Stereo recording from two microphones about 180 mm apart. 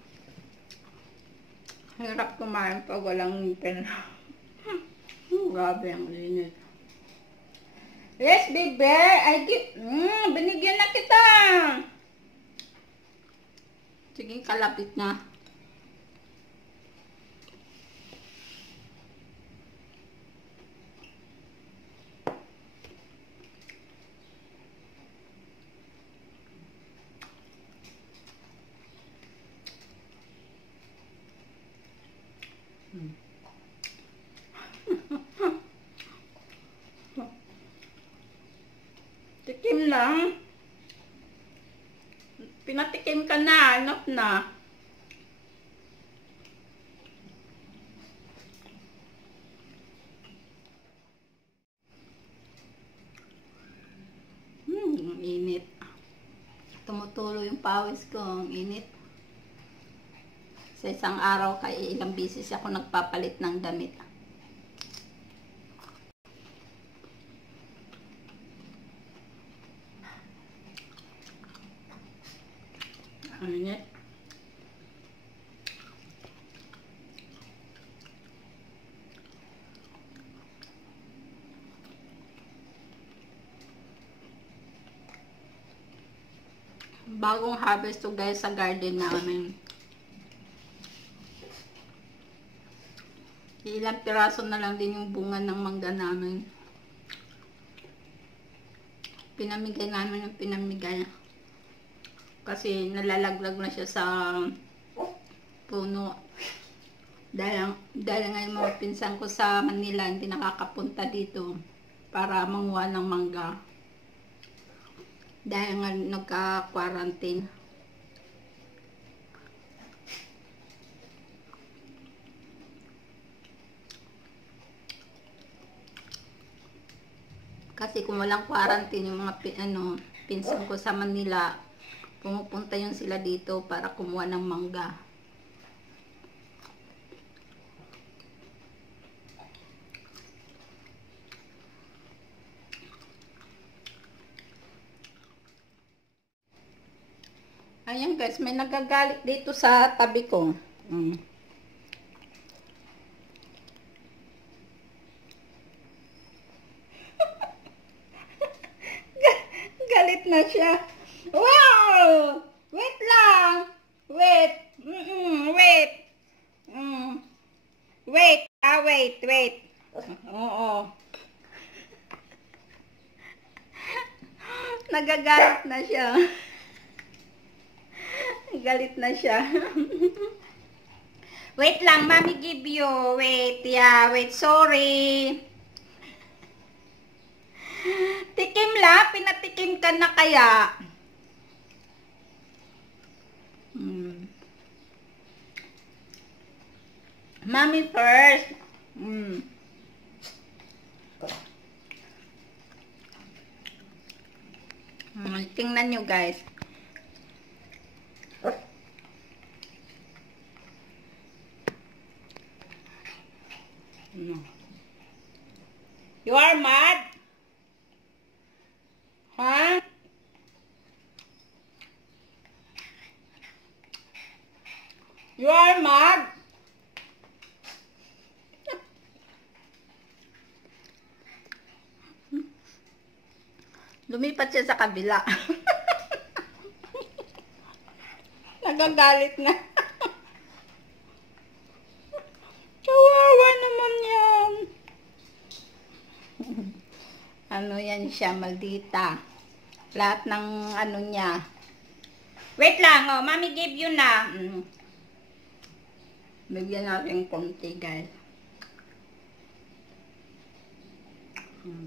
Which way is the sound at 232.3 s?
5° right (ahead or behind).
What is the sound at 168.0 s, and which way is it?
A woman's voice, 45° right (ahead or behind).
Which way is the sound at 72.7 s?
5° left (ahead or behind).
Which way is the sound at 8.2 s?
10° left (ahead or behind).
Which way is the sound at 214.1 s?
35° right (ahead or behind).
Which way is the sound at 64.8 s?
Centre (ahead or behind).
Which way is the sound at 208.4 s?
Centre (ahead or behind).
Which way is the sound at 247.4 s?
5° left (ahead or behind).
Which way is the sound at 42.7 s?
10° left (ahead or behind).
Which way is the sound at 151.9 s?
55° right (ahead or behind).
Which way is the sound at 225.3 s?
30° right (ahead or behind).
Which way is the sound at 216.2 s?
30° right (ahead or behind).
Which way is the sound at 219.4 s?
30° right (ahead or behind).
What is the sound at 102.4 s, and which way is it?
A woman's voice, 5° left (ahead or behind).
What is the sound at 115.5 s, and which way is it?
A woman's voice, centre (ahead or behind).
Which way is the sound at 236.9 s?
30° left (ahead or behind).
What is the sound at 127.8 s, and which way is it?
Speech, centre (ahead or behind).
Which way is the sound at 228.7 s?
30° right (ahead or behind).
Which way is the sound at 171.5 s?
15° right (ahead or behind).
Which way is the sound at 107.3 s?
5° left (ahead or behind).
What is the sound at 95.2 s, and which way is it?
A woman's voice, centre (ahead or behind).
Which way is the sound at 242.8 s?
30° left (ahead or behind).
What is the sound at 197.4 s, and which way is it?
Speech, 10° left (ahead or behind).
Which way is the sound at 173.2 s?
Centre (ahead or behind).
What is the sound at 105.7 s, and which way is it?
A woman's voice, 5° left (ahead or behind).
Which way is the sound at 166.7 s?
40° right (ahead or behind).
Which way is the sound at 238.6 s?
35° left (ahead or behind).